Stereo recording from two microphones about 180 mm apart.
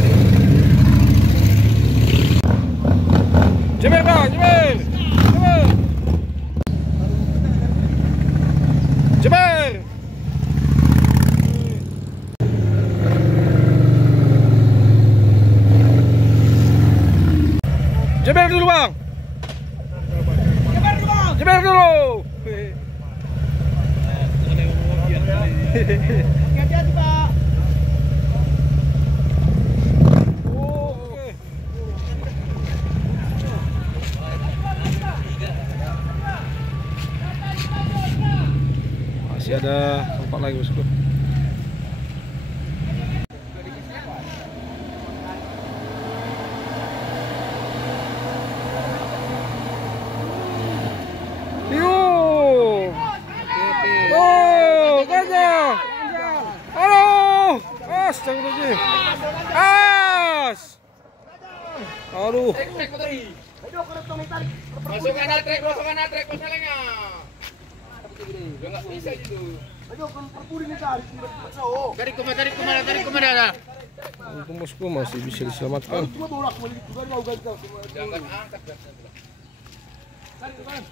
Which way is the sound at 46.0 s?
25° right (ahead or behind).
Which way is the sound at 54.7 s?
Centre (ahead or behind).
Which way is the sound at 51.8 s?
5° right (ahead or behind).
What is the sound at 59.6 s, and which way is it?
Baby cry, 5° right (ahead or behind).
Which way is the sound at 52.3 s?
5° right (ahead or behind).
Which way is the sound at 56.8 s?
Centre (ahead or behind).